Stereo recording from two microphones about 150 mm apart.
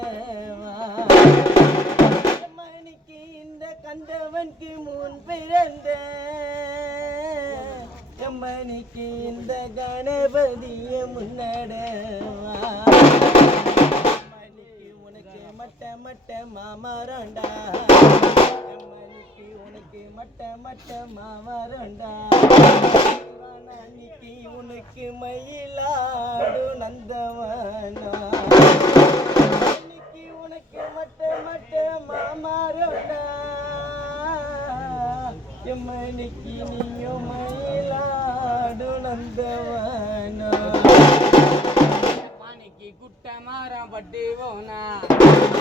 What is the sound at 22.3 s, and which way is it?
Drum, 35° left (ahead or behind).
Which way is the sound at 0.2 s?
25° right (ahead or behind).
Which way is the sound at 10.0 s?
15° right (ahead or behind).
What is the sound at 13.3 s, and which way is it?
Music, 40° left (ahead or behind).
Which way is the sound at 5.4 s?
25° right (ahead or behind).